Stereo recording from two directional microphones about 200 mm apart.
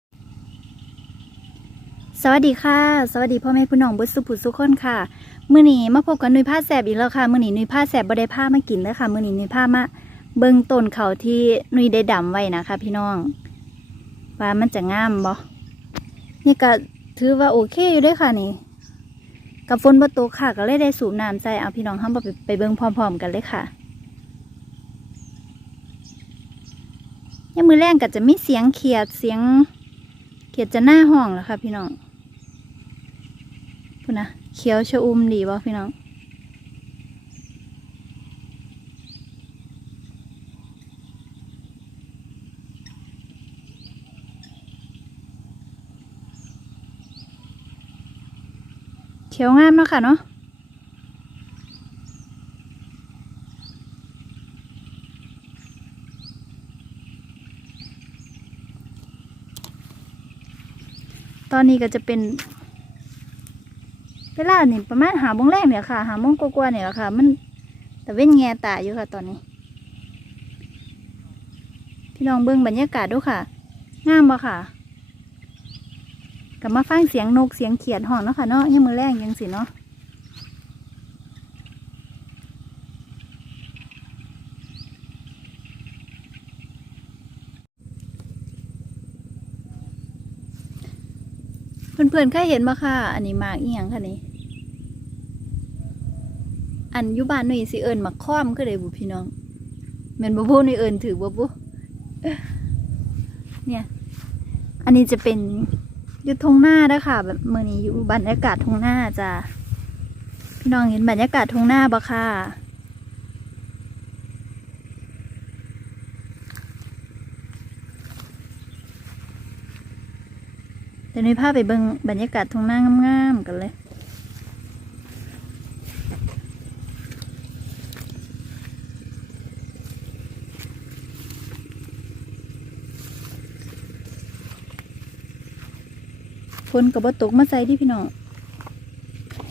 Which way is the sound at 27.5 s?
5° left (ahead or behind).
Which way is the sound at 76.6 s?
5° left (ahead or behind).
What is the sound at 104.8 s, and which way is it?
A woman's voice, 10° left (ahead or behind).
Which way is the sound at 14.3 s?
10° left (ahead or behind).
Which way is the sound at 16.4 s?
15° left (ahead or behind).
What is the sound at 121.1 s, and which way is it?
A woman's voice, centre (ahead or behind).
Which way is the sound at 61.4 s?
5° right (ahead or behind).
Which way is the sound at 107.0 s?
10° right (ahead or behind).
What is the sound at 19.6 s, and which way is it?
Speech, 15° left (ahead or behind).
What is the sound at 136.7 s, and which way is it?
Speech, 25° left (ahead or behind).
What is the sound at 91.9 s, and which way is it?
Speech, 5° right (ahead or behind).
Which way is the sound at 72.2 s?
Centre (ahead or behind).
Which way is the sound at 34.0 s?
Centre (ahead or behind).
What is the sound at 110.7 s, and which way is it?
A woman's voice, centre (ahead or behind).